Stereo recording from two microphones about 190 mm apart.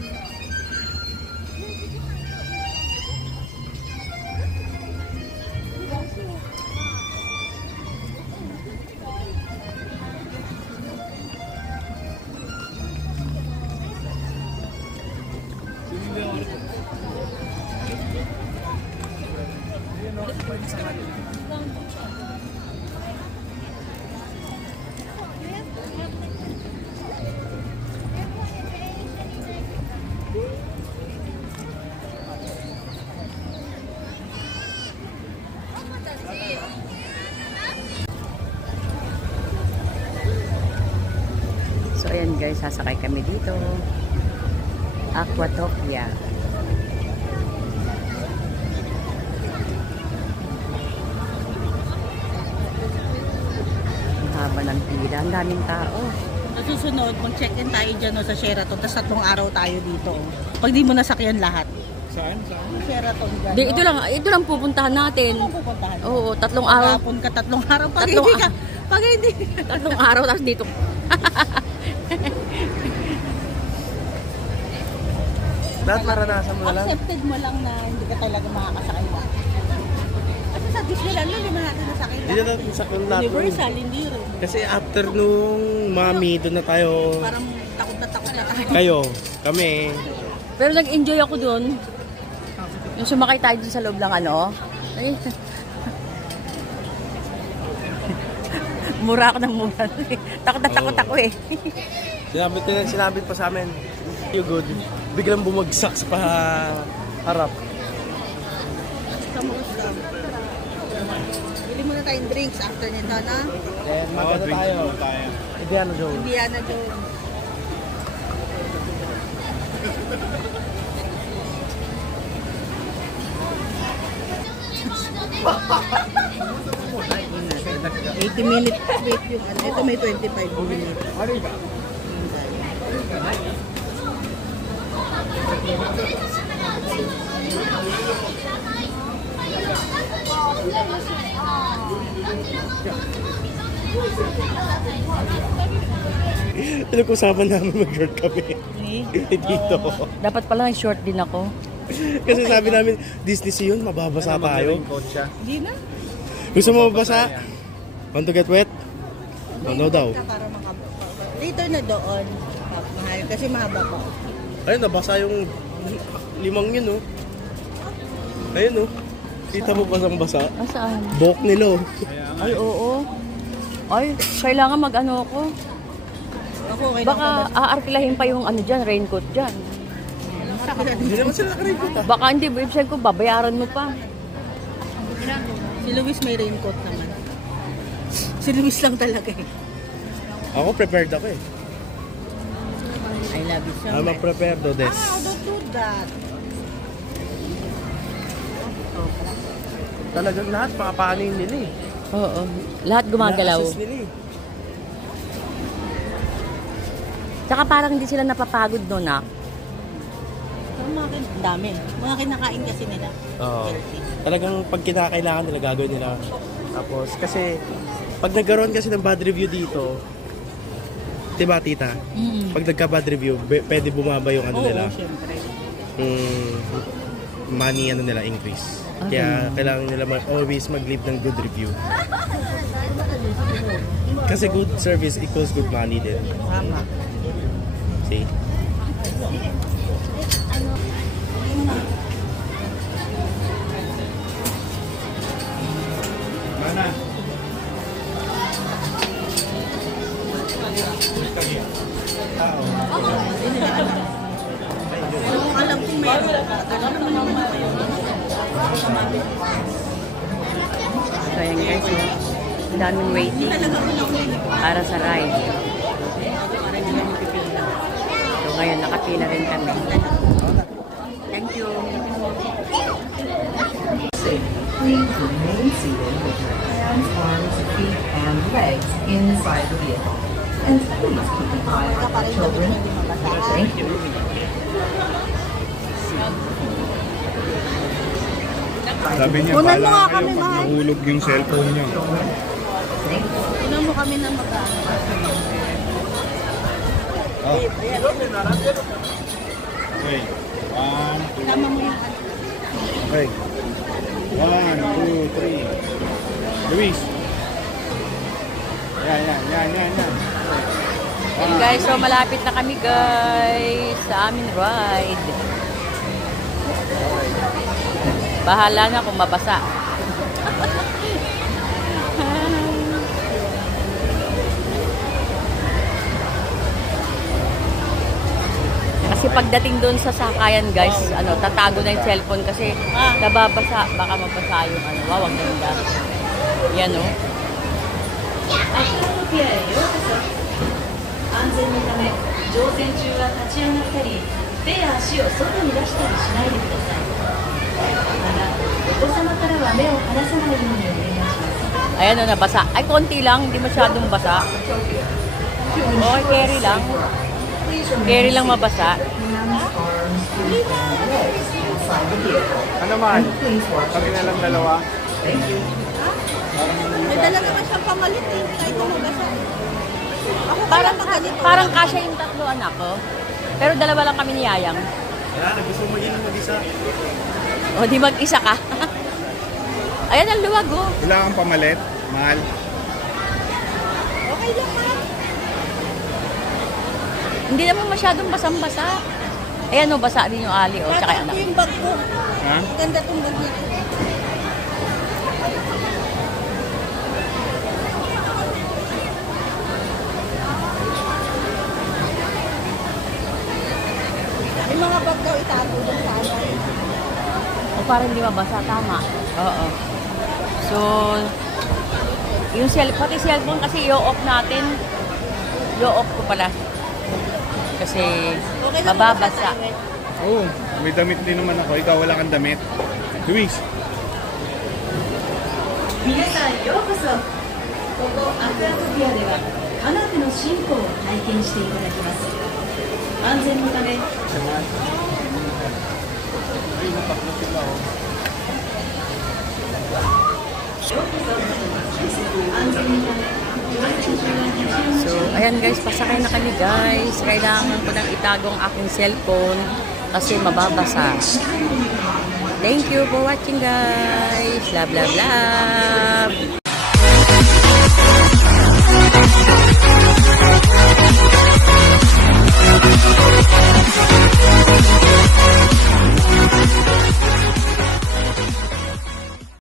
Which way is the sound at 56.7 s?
60° left (ahead or behind).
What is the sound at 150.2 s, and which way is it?
Speech, 10° right (ahead or behind).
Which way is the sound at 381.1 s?
55° left (ahead or behind).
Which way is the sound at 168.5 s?
55° left (ahead or behind).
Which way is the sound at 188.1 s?
55° right (ahead or behind).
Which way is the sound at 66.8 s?
55° left (ahead or behind).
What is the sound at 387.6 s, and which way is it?
A woman's voice, 5° left (ahead or behind).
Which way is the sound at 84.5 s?
55° left (ahead or behind).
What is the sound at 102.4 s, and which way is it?
A man's voice, 25° left (ahead or behind).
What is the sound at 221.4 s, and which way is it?
Speech, 55° left (ahead or behind).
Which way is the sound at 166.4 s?
45° left (ahead or behind).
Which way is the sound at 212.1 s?
30° right (ahead or behind).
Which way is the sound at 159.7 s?
45° left (ahead or behind).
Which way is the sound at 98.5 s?
10° right (ahead or behind).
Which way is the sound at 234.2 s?
40° left (ahead or behind).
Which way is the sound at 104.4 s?
30° left (ahead or behind).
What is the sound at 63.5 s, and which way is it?
A woman's voice, 25° right (ahead or behind).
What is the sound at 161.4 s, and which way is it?
Speech, 55° right (ahead or behind).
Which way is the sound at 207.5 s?
15° right (ahead or behind).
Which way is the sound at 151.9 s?
50° left (ahead or behind).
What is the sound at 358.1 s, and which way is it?
A woman's voice, centre (ahead or behind).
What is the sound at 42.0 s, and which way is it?
Speech, 15° right (ahead or behind).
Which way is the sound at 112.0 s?
55° right (ahead or behind).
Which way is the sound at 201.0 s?
Centre (ahead or behind).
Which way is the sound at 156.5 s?
45° left (ahead or behind).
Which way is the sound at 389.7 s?
5° left (ahead or behind).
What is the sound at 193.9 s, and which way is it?
Speech, 55° left (ahead or behind).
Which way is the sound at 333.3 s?
5° right (ahead or behind).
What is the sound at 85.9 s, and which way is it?
Speech, 45° left (ahead or behind).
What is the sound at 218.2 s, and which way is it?
A man's voice, 30° left (ahead or behind).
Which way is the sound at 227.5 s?
50° left (ahead or behind).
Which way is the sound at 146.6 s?
40° left (ahead or behind).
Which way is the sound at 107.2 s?
10° right (ahead or behind).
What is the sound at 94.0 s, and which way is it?
A man's voice, 15° right (ahead or behind).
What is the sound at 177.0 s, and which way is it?
A woman's voice, 10° right (ahead or behind).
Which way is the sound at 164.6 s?
55° left (ahead or behind).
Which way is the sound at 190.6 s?
50° left (ahead or behind).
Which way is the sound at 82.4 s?
40° left (ahead or behind).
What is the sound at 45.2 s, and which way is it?
Speech, 15° right (ahead or behind).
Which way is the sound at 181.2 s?
50° left (ahead or behind).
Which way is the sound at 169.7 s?
35° left (ahead or behind).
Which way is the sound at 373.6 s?
5° right (ahead or behind).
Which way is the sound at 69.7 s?
25° right (ahead or behind).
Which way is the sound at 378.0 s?
Centre (ahead or behind).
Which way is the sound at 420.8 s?
55° left (ahead or behind).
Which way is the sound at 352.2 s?
5° right (ahead or behind).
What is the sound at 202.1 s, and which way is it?
Speech, 20° right (ahead or behind).